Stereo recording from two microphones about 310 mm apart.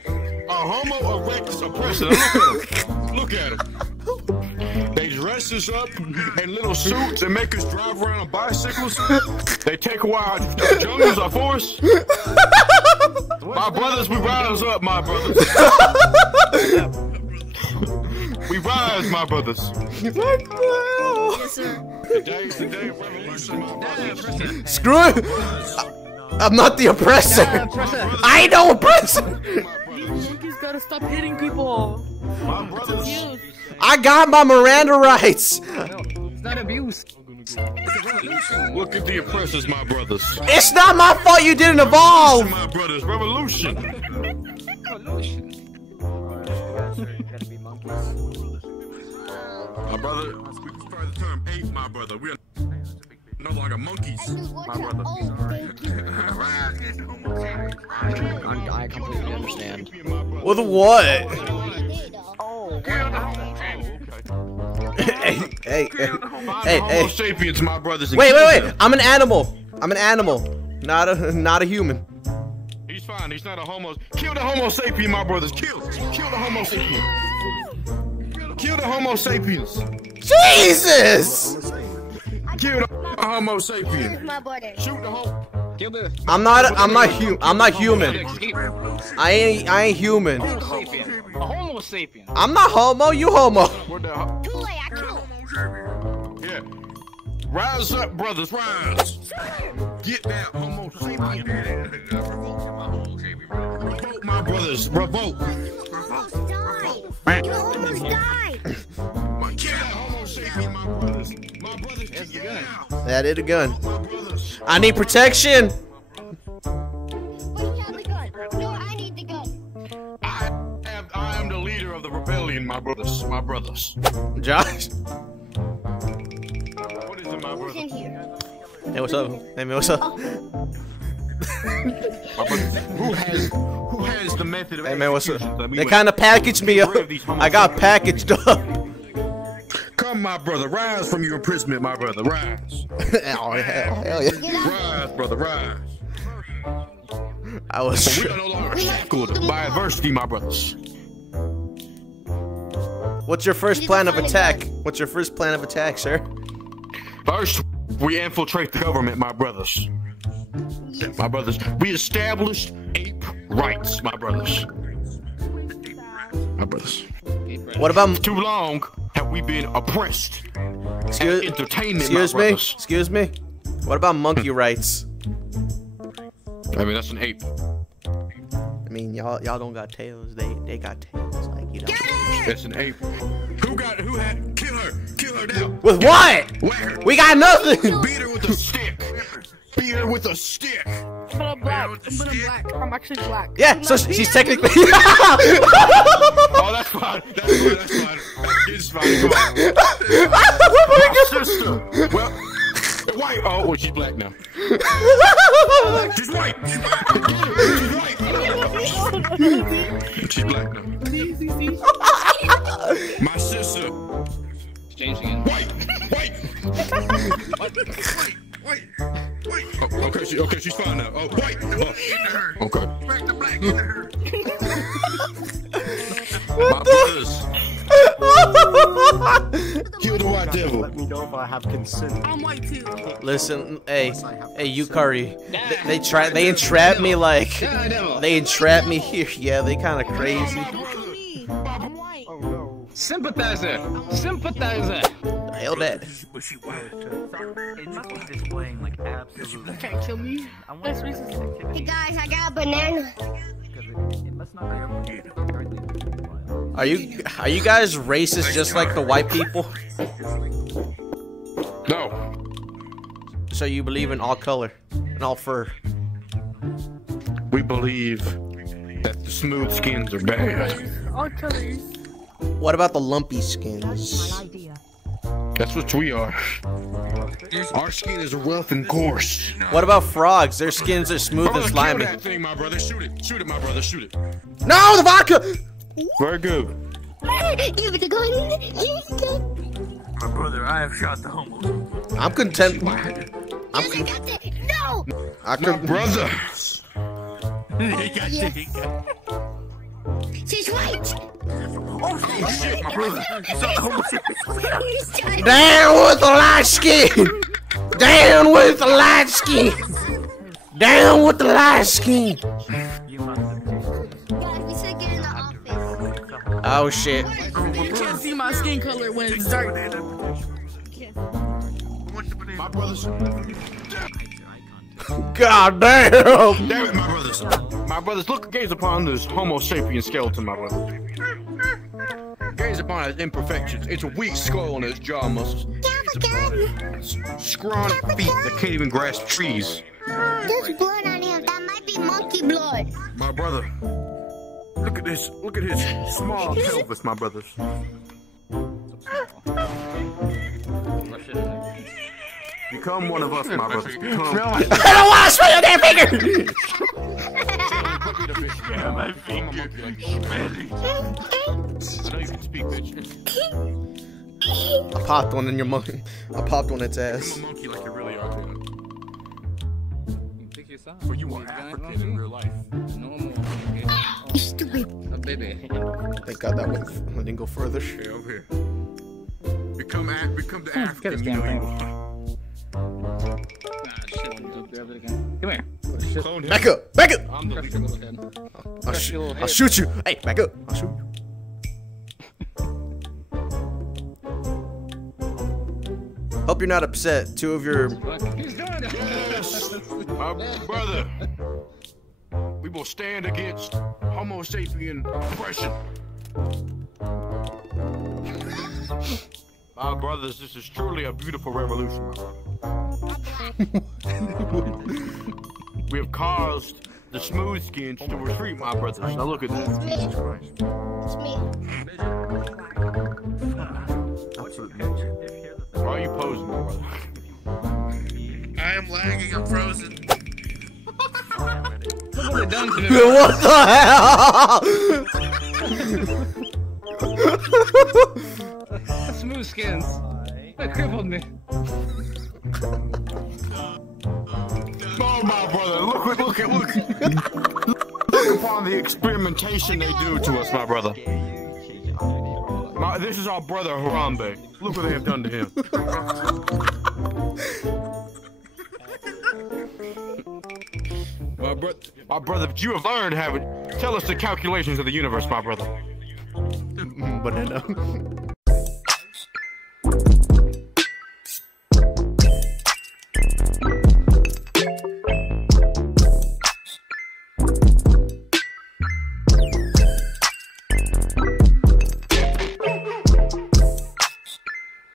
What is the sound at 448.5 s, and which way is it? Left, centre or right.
Speech, centre.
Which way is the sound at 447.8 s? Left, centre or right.
Centre.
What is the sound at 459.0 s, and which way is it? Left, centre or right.
Music, left.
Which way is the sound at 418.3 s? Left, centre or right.
Centre.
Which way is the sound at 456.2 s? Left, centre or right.
Centre.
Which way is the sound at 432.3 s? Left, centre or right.
Centre.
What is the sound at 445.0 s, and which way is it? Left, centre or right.
Music, left.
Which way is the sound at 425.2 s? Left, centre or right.
Centre.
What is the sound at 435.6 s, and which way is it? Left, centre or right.
Music, centre.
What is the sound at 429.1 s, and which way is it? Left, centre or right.
Speech, right.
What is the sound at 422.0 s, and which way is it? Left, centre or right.
Music, centre.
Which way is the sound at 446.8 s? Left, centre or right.
Centre.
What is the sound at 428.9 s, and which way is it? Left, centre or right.
Speech, centre.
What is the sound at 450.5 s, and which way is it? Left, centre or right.
Speech, centre.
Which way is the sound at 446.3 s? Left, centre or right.
Left.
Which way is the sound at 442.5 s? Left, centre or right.
Centre.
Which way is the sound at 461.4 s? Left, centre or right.
Right.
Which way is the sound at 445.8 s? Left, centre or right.
Centre.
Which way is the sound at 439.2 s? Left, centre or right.
Centre.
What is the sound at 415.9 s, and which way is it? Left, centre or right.
Speech, centre.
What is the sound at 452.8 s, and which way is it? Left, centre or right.
Speech, centre.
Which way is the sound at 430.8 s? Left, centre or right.
Centre.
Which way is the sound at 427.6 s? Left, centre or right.
Centre.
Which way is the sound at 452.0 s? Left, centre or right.
Centre.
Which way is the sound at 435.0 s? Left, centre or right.
Left.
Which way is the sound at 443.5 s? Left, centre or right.
Right.